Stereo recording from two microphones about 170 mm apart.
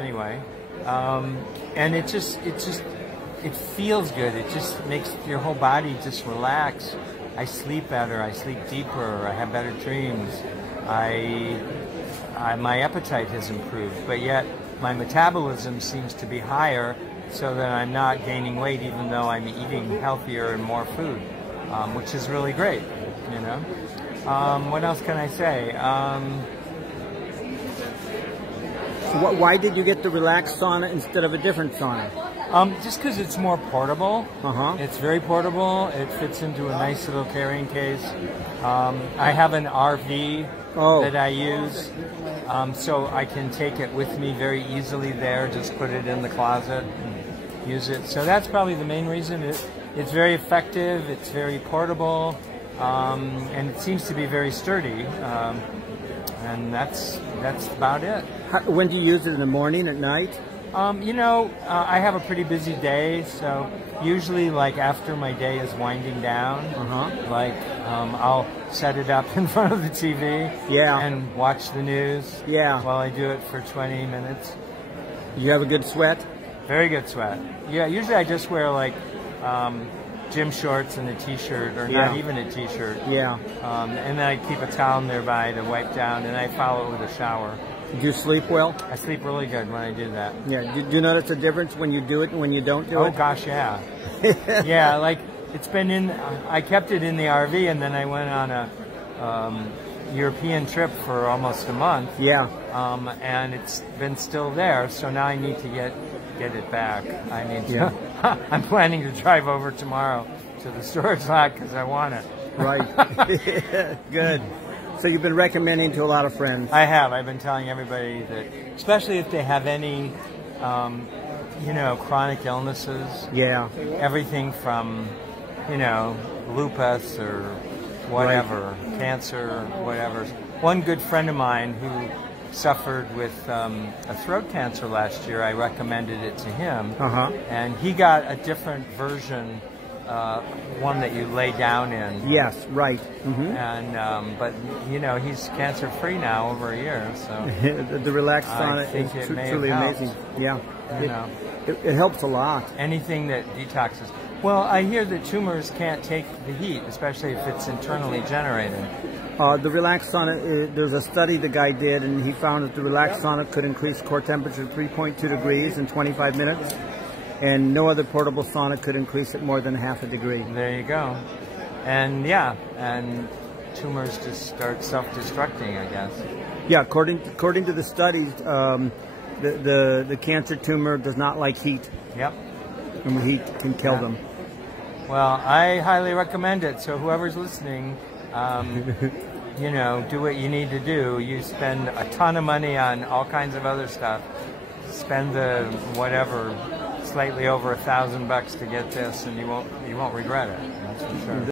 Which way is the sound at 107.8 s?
10° left (ahead or behind).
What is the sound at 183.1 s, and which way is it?
Speech, 20° right (ahead or behind).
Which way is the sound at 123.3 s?
20° right (ahead or behind).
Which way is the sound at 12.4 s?
Centre (ahead or behind).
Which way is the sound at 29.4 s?
20° right (ahead or behind).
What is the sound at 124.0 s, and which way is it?
A man's voice, 5° left (ahead or behind).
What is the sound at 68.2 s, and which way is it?
Speech, 5° left (ahead or behind).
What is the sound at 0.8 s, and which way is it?
Speech, 5° left (ahead or behind).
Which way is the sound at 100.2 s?
5° left (ahead or behind).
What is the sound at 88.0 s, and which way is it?
A man's voice, 25° right (ahead or behind).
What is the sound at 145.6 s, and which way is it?
Speech, centre (ahead or behind).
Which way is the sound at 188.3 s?
5° left (ahead or behind).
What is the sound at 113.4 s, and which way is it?
A man's voice, 20° right (ahead or behind).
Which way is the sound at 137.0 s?
20° right (ahead or behind).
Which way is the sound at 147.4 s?
15° right (ahead or behind).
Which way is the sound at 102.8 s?
5° left (ahead or behind).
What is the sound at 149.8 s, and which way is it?
A man's voice, 20° right (ahead or behind).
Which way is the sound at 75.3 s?
25° right (ahead or behind).